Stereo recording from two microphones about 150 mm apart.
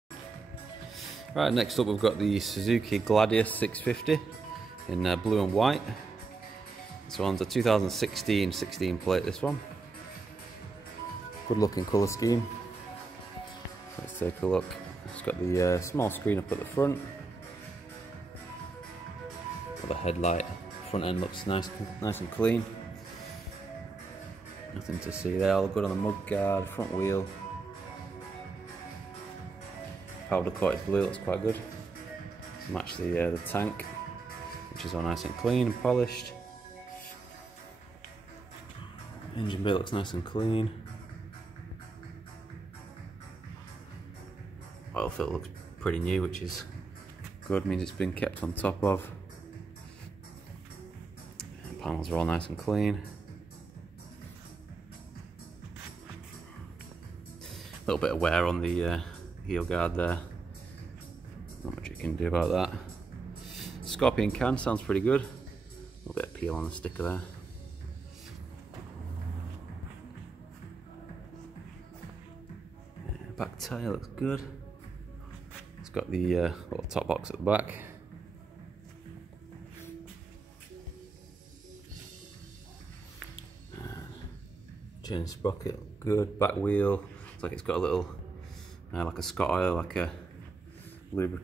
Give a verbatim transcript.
Right, next up we've got the Suzuki Gladius six fifty in uh, blue and white. This one's a two thousand sixteen sixteen plate, this one. Good looking colour scheme. Let's take a look. It's got the uh, small screen up at the front. Got the headlight. Front end looks nice, nice and clean. Nothing to see there. All good on the mudguard, front wheel. Powder coated blue looks quite good. Match the uh, the tank, which is all nice and clean and polished. Engine bay looks nice and clean. Oil filter looks pretty new, which is good, means it's been kept on top of. And panels are all nice and clean. A little bit of wear on the uh, heel guard there. Not much you can do about that. Scorpion can sounds pretty good. A little bit of peel on the sticker there. Yeah, back tyre looks good. It's got the uh, little top box at the back. Chain sprocket, good. Back wheel, looks like it's got a little, uh, like a Scott oil, like a lubricant.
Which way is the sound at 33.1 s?
10° left (ahead or behind).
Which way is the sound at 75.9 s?
Centre (ahead or behind).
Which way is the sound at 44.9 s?
5° left (ahead or behind).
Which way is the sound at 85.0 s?
25° left (ahead or behind).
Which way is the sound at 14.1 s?
10° left (ahead or behind).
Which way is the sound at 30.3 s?
10° left (ahead or behind).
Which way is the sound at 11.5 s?
25° left (ahead or behind).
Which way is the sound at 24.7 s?
5° right (ahead or behind).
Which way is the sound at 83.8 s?
25° left (ahead or behind).